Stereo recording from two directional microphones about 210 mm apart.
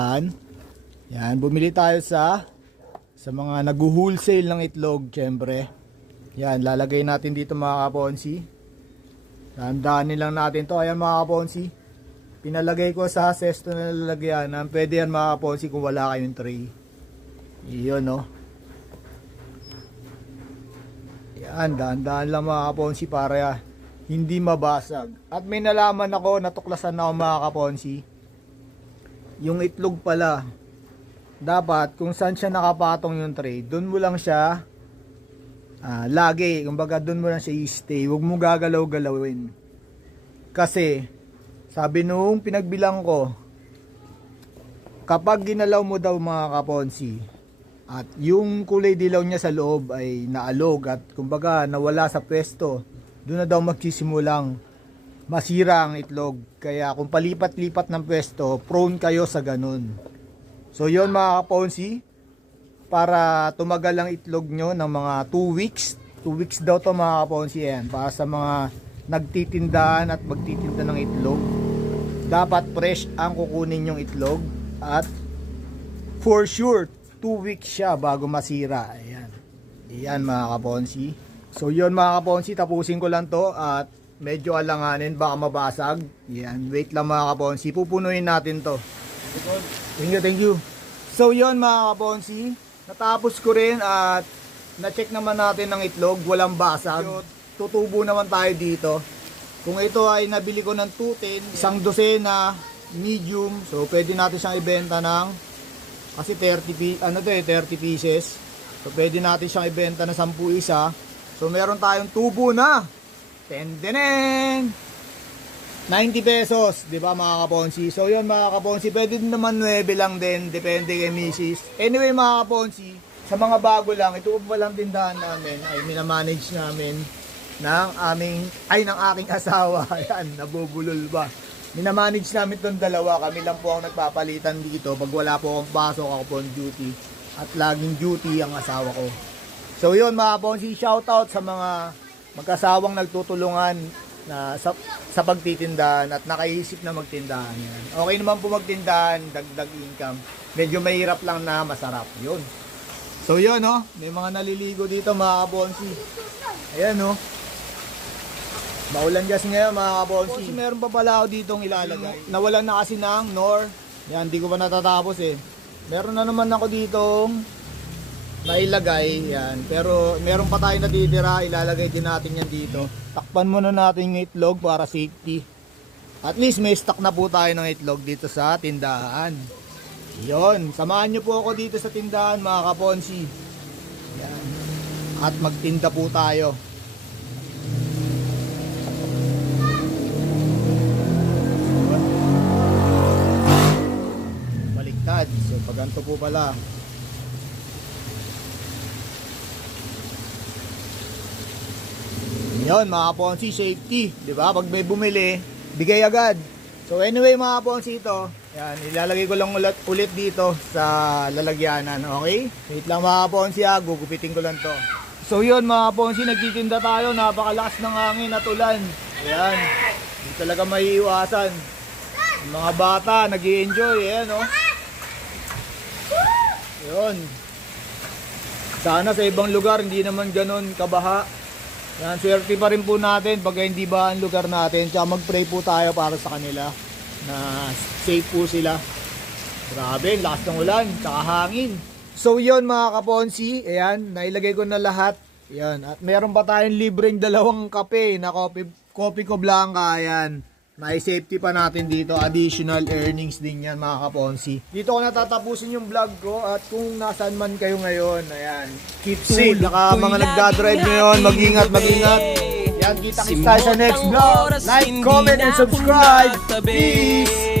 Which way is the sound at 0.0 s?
25° right (ahead or behind).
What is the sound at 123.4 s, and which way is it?
Speech, 10° right (ahead or behind).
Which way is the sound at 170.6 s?
20° right (ahead or behind).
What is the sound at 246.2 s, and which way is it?
Speech, 45° right (ahead or behind).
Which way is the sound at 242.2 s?
20° right (ahead or behind).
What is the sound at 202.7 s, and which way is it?
A man's voice, 30° right (ahead or behind).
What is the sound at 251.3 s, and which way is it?
Speech, 20° right (ahead or behind).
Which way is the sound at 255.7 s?
10° right (ahead or behind).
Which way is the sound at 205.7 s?
15° left (ahead or behind).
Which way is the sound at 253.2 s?
45° right (ahead or behind).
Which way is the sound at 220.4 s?
5° right (ahead or behind).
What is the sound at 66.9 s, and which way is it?
Speech, 10° left (ahead or behind).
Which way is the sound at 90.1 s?
10° right (ahead or behind).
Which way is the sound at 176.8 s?
50° right (ahead or behind).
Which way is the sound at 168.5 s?
20° right (ahead or behind).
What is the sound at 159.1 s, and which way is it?
Speech, 20° right (ahead or behind).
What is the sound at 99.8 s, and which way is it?
Speech, 20° right (ahead or behind).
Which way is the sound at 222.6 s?
10° right (ahead or behind).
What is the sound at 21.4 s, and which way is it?
Speech, 5° right (ahead or behind).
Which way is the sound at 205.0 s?
15° right (ahead or behind).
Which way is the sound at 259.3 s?
10° right (ahead or behind).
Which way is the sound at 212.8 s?
20° left (ahead or behind).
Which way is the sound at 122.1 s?
25° right (ahead or behind).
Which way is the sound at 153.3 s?
50° right (ahead or behind).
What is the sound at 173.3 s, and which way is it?
A man's voice, 30° right (ahead or behind).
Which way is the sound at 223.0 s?
5° right (ahead or behind).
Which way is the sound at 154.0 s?
30° right (ahead or behind).